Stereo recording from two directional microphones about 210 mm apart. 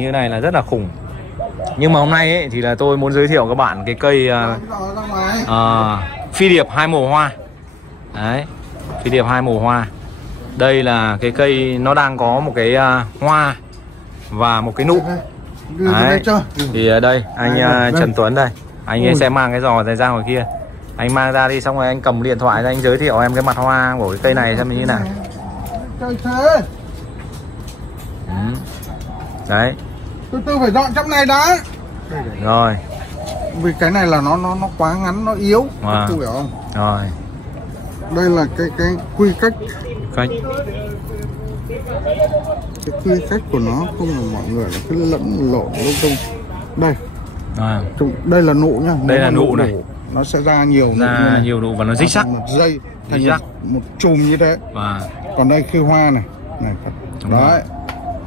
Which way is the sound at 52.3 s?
35° left (ahead or behind).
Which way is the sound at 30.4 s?
Centre (ahead or behind).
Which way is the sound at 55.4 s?
35° left (ahead or behind).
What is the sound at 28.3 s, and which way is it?
Speech, 20° right (ahead or behind).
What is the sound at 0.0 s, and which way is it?
A man's voice, 10° right (ahead or behind).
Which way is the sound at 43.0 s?
15° left (ahead or behind).